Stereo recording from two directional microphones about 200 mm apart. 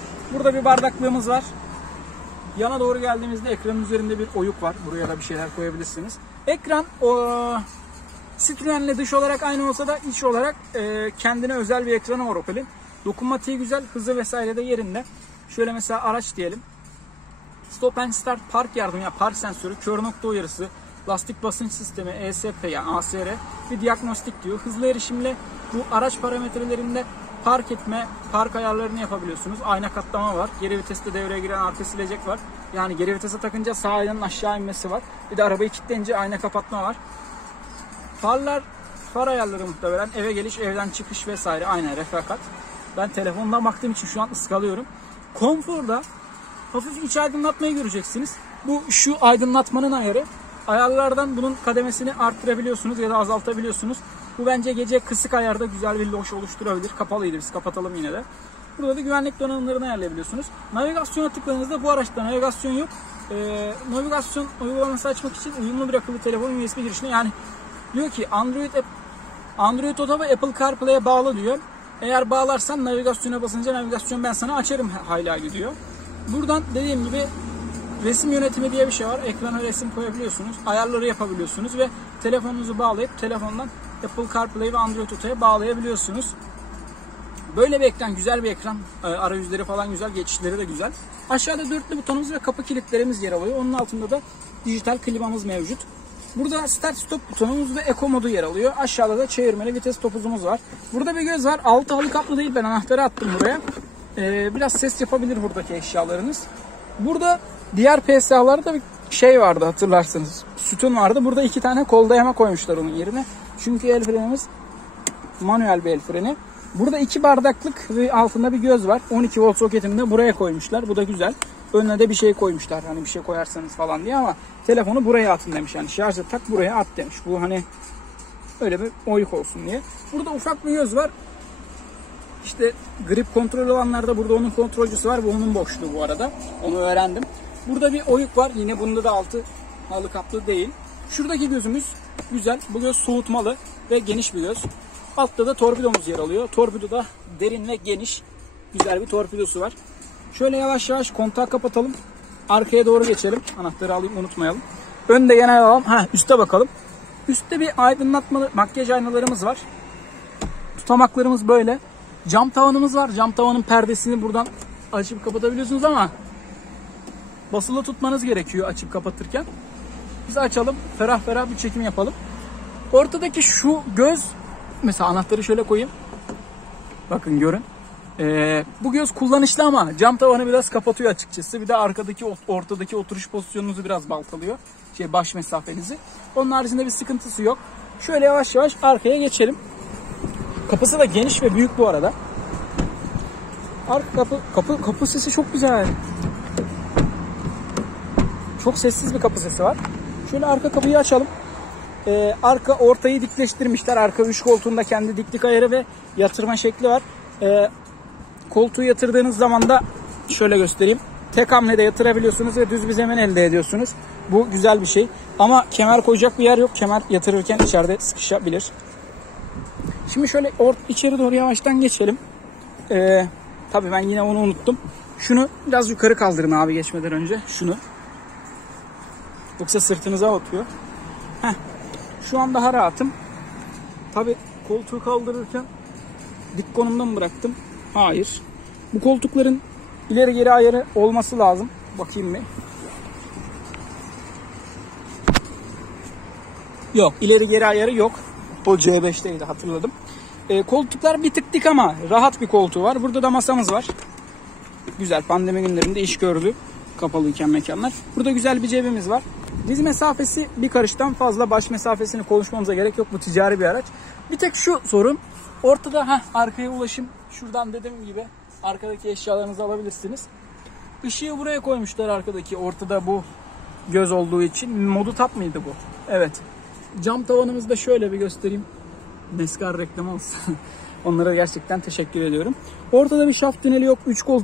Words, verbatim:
Burada bir bardaklığımız var. Yana doğru geldiğimizde ekranın üzerinde bir oyuk var. Buraya da bir şeyler koyabilirsiniz. Ekran o Citroen'le dış olarak aynı olsa da iç olarak e, kendine özel bir ekranı var Opel'in. Dokunmatiği güzel, hızı vesaire de yerinde. Şöyle mesela araç diyelim. Stop and start, park yardımı, yani park sensörü, kör nokta uyarısı, lastik basınç sistemi, E S P yani A S R, bir diagnostik diyor. Hızlı erişimle bu araç parametrelerinde park etme, park ayarlarını yapabiliyorsunuz. Ayna katlama var. Geri viteste devreye giren arka silecek var. Yani geri vitese takınca sağ aynanın aşağı inmesi var. Bir de arabayı kilitlenince ayna kapatma var. Farlar, far ayarları muhtemelen eve geliş, evden çıkış vesaire aynı refakat. Ben telefondan baktığım için şu an ıskalıyorum. Konforda hafif iç aydınlatmayı göreceksiniz. Bu şu aydınlatmanın ayarı. Ayarlardan bunun kademesini arttırabiliyorsunuz ya da azaltabiliyorsunuz. Bu bence gece kısık ayarda güzel bir loş oluşturabilir. Kapalıydı, biz kapatalım yine de. Burada da güvenlik donanımlarını ayarlayabiliyorsunuz. Navigasyona tıkladığınızda bu araçta navigasyon yok. Ee, navigasyon uygulaması açmak için uyumlu bir akıllı telefonun U S B girişine, yani diyor ki Android Android Auto ve Apple CarPlay'e bağlı diyor. Eğer bağlarsan navigasyona basınca navigasyon ben sana açarım hala diyor. Buradan dediğim gibi resim yönetimi diye bir şey var. Ekrana resim koyabiliyorsunuz. Ayarları yapabiliyorsunuz ve telefonunuzu bağlayıp telefondan Apple CarPlay ve Android Auto'ya bağlayabiliyorsunuz. Böyle bir ekran, güzel bir ekran. Arayüzleri falan güzel, geçişleri de güzel. Aşağıda dörtlü butonumuz ve kapı kilitlerimiz yer alıyor. Onun altında da dijital klimamız mevcut. Burada start stop butonumuz ve eco modu yer alıyor. Aşağıda da çevirmeli vites topuzumuz var. Burada bir göz var. Altı halı kaplı değil, ben anahtarı attım buraya. Ee, biraz ses yapabilir buradaki eşyalarınız. Burada diğer P S A'larda bir şey vardı, hatırlarsınız. Sütun vardı. Burada iki tane kol dayama koymuşlar onun yerine. Çünkü el frenimiz manuel bir el freni. Burada iki bardaklık ve altında bir göz var. on iki volt soketini de buraya koymuşlar. Bu da güzel. Önüne de bir şey koymuşlar. Hani bir şey koyarsanız falan diye, ama telefonu buraya atın demiş. Yani şarjı tak buraya at demiş. Bu hani öyle bir oyuk olsun diye. Burada ufak bir göz var. İşte grip kontrol olanlarda burada onun kontrolcüsü var. Bu onun boşluğu bu arada. Onu öğrendim. Burada bir oyuk var. Yine bunda da altı halı kaplı değil. Şuradaki gözümüz güzel. Bu göz soğutmalı ve geniş bir göz. Altta da torpidomuz yer alıyor. Torpido da derin ve geniş. Güzel bir torpidosu var. Şöyle yavaş yavaş kontağı kapatalım. Arkaya doğru geçelim. Anahtarı alayım, unutmayalım. Önde genel alalım. Ha, üste bakalım. Üstte bir aydınlatmalı makyaj aynalarımız var. Tutamaklarımız böyle. Cam tavanımız var. Cam tavanın perdesini buradan açıp kapatabiliyorsunuz ama basılı tutmanız gerekiyor açıp kapatırken. Biz açalım. Ferah ferah bir çekim yapalım. Ortadaki şu göz, mesela anahtarı şöyle koyayım. Bakın görün. Ee, bu göz kullanışlı ama cam tavanı biraz kapatıyor açıkçası. Bir de arkadaki ortadaki oturuş pozisyonunuzu biraz baltalıyor. Şey, baş mesafenizi. Onun haricinde bir sıkıntısı yok. Şöyle yavaş yavaş arkaya geçelim. Kapısı da geniş ve büyük bu arada. Arka kapı kapı kapı sesi çok güzel. Çok sessiz bir kapı sesi var. Şöyle arka kapıyı açalım. Ee, arka ortayı dikleştirmişler. Arka üç koltuğunda kendi diklik ayarı ve yatırma şekli var. Ee, koltuğu yatırdığınız zaman da şöyle göstereyim. Tek hamlede yatırabiliyorsunuz ve düz bir zemin elde ediyorsunuz. Bu güzel bir şey. Ama kemer koyacak bir yer yok. Kemer yatırırken içeride sıkışabilir. Şimdi şöyle içeri doğru yavaştan geçelim. Ee, tabii ben yine onu unuttum. Şunu biraz yukarı kaldırın abi geçmeden önce. Şunu. Yoksa sırtınıza atıyor. Heh. Şu an daha rahatım. Tabii koltuğu kaldırırken dik konumda mı bıraktım? Hayır. Bu koltukların ileri geri ayarı olması lazım. Bakayım bir. Yok, ileri geri ayarı yok. O C beş'teydi, hatırladım. E, koltuklar bir tık dik ama rahat bir koltuğu var. Burada da masamız var. Güzel, pandemi günlerinde iş gördü kapalıyken mekanlar. Burada güzel bir cebimiz var. Diz mesafesi bir karıştan fazla, baş mesafesini konuşmamıza gerek yok. Bu ticari bir araç. Bir tek şu sorun. Ortada heh, arkaya ulaşım. Şuradan dediğim gibi arkadaki eşyalarınızı alabilirsiniz. Işığı buraya koymuşlar arkadaki, ortada bu göz olduğu için. Modu tap mıydı bu? Evet. Cam tavanımızı da şöyle bir göstereyim. Neskar reklamı olsun. Onlara gerçekten teşekkür ediyorum. Ortada bir şaft tüneli yok. üç koltuk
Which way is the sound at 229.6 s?
40° right (ahead or behind).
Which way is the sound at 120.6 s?
30° right (ahead or behind).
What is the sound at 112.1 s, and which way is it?
Speech, 5° right (ahead or behind).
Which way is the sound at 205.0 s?
20° left (ahead or behind).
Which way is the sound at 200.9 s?
35° left (ahead or behind).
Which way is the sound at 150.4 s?
30° left (ahead or behind).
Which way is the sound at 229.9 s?
25° right (ahead or behind).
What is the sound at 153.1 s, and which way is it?
Speech, 20° left (ahead or behind).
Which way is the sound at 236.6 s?
20° left (ahead or behind).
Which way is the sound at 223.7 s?
15° left (ahead or behind).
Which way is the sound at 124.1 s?
15° left (ahead or behind).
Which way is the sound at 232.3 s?
25° right (ahead or behind).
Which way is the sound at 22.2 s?
Centre (ahead or behind).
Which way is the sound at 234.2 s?
10° left (ahead or behind).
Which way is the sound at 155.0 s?
10° left (ahead or behind).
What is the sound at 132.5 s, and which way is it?
Speech, 10° left (ahead or behind).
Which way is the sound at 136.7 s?
25° left (ahead or behind).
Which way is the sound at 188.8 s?
30° left (ahead or behind).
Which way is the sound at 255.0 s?
Centre (ahead or behind).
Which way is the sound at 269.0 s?
25° right (ahead or behind).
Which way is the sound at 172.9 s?
Centre (ahead or behind).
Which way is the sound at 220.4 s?
20° left (ahead or behind).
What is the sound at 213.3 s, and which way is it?
Speech, 15° left (ahead or behind).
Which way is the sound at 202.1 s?
25° left (ahead or behind).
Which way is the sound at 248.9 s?
20° right (ahead or behind).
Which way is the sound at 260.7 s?
15° left (ahead or behind).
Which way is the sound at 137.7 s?
40° left (ahead or behind).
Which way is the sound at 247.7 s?
Centre (ahead or behind).